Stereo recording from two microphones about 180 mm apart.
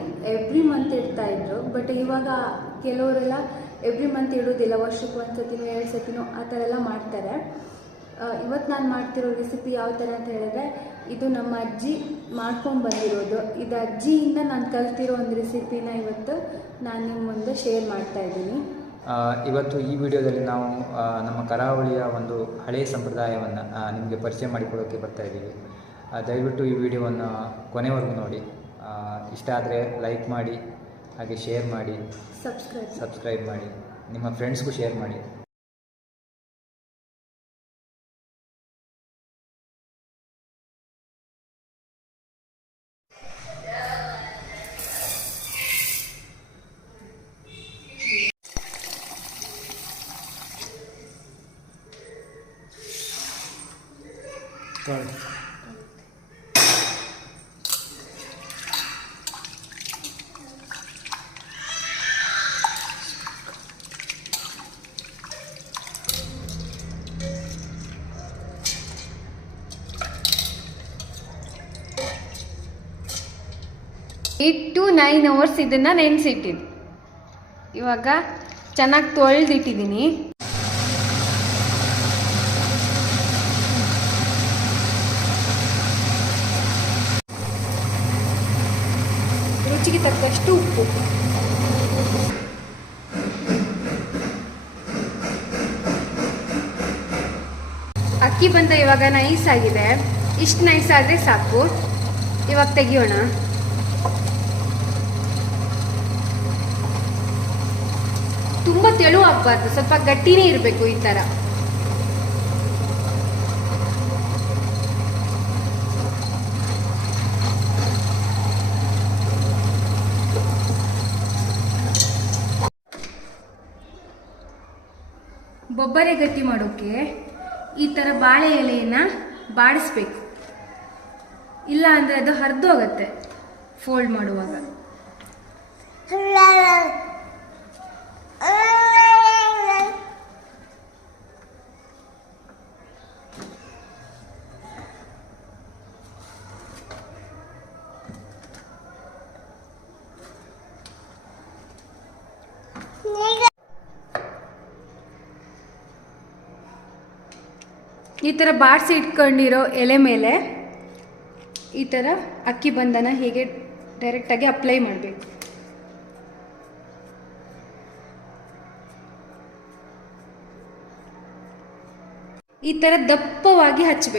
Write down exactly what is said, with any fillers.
Every month ಇಡ್ತಾ ಇದ್ರು. But ಇವಾಗ ಕೆಲವರೆಲ್ಲ ಎವ್ರಿ ಮಂತ್ ಇಡೋದಿಲ್ಲ, ವರ್ಷಕ್ಕೆ ಒಂದು ಸತಿನೋ ಎರಡು ಸತಿನೋ ಆ ಥರ ಎಲ್ಲ ಮಾಡ್ತಾರೆ. ಇವತ್ತು ನಾನು ಮಾಡ್ತಿರೋ ರೆಸಿಪಿ ಯಾವ ಥರ ಅಂತ ಹೇಳಿದ್ರೆ, ಇದು ನಮ್ಮ ಅಜ್ಜಿ ಮಾಡ್ಕೊಂಡು ಬಂದಿರೋದು. ಇದು ಅಜ್ಜಿಯಿಂದ ನಾನು ಕಲ್ತಿರೋ ಒಂದು ರೆಸಿಪಿನ ಇವತ್ತು ನಾನು ನಿಮ್ಮ ಮುಂದೆ ಶೇರ್ ಮಾಡ್ತಾ ಇದ್ದೀನಿ. ಇವತ್ತು ಈ ವಿಡಿಯೋದಲ್ಲಿ ನಾವು ನಮ್ಮ ಕರಾವಳಿಯ ಒಂದು ಹಳೆಯ ಸಂಪ್ರದಾಯವನ್ನು ನಿಮಗೆ ಪರಿಚಯ ಮಾಡಿಕೊಡೋಕ್ಕೆ ಬರ್ತಾ ಇದ್ದೀವಿ. ದಯವಿಟ್ಟು ಈ ವಿಡಿಯೋವನ್ನು ಕೊನೆವರೆಗೂ ನೋಡಿ. ಇಷ್ಟ ಆದರೆ ಲೈಕ್ ಮಾಡಿ, ಹಾಗೆ ಶೇರ್ ಮಾಡಿ, ಸಬ್ಸ್ಕ್ರೈಬ್ ಸಬ್ಸ್ಕ್ರೈಬ್ ಮಾಡಿ, ನಿಮ್ಮ ಫ್ರೆಂಡ್ಸ್ಗೂ ಶೇರ್ ಮಾಡಿ. ಏಟ್ ಟು ನೈನ್ ಅವರ್ಸ್ ಇದನ್ನು ನೆನೆಸಿಟ್ಟಿದ್ದು. ಇವಾಗ ಚೆನ್ನಾಗಿ ತೊಳೆದಿಟ್ಟಿದ್ದೀನಿ. ರುಚಿಗೆ ತಕ್ಕಷ್ಟು ಉಪ್ಪು, ಅಕ್ಕಿ ಬಂದ ಇವಾಗ ನೈಸ್ ಆಗಿದೆ. ಇಷ್ಟು ನೈಸ್ ಆದರೆ ಸಾಕು. ಇವಾಗ ತೆಗಿಯೋಣ. ತುಂಬ ತೆಳು ಆಗಬಾರ್ದು, ಸ್ವಲ್ಪ ಗಟ್ಟಿನೇ ಇರಬೇಕು ಈ ಥರ. ಬೊಬ್ಬರೆ ಗಟ್ಟಿ ಮಾಡೋಕ್ಕೆ ಈ ಥರ ಬಾಳೆ ಎಲೆಯನ್ನು ಬಾಡಿಸ್ಬೇಕು, ಇಲ್ಲ ಅಂದರೆ ಅದು ಹರಿದೋಗತ್ತೆ ಫೋಲ್ಡ್ ಮಾಡುವಾಗ. ಈ ಥರ ಬಾಡಿಸಿ ಇಟ್ಕೊಂಡಿರೋ ಎಲೆ ಮೇಲೆ ಈ ಥರ ಅಕ್ಕಿ ಬಂದನ ಹೀಗೆ ಡೈರೆಕ್ಟಾಗಿ ಅಪ್ಲೈ ಮಾಡಬೇಕು. ಈ ಥರ ದಪ್ಪವಾಗಿ ಹಚ್ಚಬೇಕು.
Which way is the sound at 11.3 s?
10° left (ahead or behind).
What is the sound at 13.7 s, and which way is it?
A woman's voice, 15° left (ahead or behind).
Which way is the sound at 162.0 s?
40° left (ahead or behind).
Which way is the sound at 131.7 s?
60° right (ahead or behind).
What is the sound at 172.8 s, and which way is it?
A woman's voice, 35° left (ahead or behind).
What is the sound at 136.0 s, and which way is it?
Babbling, 20° left (ahead or behind).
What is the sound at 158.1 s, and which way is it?
A woman's voice, 40° left (ahead or behind).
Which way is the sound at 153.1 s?
25° left (ahead or behind).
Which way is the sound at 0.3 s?
15° left (ahead or behind).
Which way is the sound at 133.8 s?
60° right (ahead or behind).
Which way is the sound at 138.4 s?
30° left (ahead or behind).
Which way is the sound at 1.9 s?
15° left (ahead or behind).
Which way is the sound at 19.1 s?
5° right (ahead or behind).